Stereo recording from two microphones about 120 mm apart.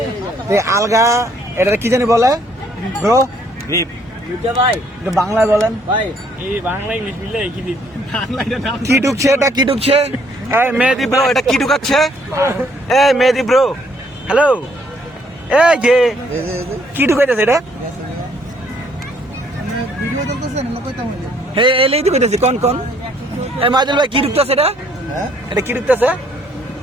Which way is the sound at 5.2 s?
20° right (ahead or behind).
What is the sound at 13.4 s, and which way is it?
A man's voice, centre (ahead or behind).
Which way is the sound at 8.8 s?
25° right (ahead or behind).